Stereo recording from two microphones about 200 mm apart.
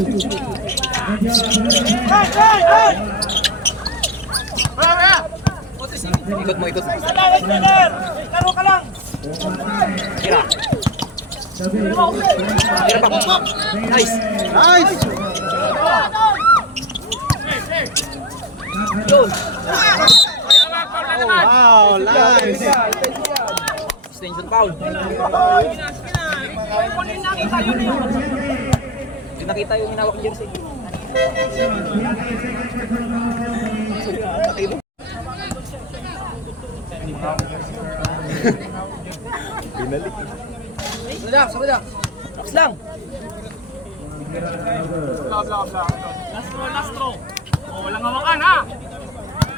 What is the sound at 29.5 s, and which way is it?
Speech, 50° left (ahead or behind).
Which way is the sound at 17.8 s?
15° left (ahead or behind).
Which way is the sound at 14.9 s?
15° left (ahead or behind).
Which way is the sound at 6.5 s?
50° left (ahead or behind).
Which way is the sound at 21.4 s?
55° right (ahead or behind).